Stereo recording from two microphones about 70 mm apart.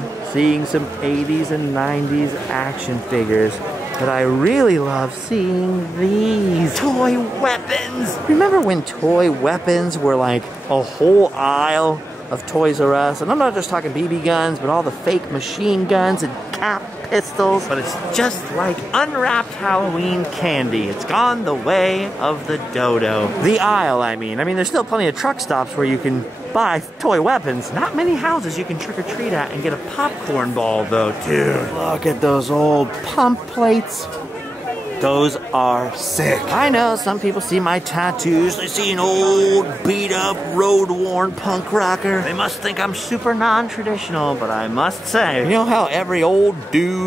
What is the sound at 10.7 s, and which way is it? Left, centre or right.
Speech, centre.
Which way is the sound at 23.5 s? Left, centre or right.
Centre.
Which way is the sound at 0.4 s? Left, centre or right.
Centre.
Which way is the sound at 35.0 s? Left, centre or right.
Centre.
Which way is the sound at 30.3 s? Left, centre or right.
Centre.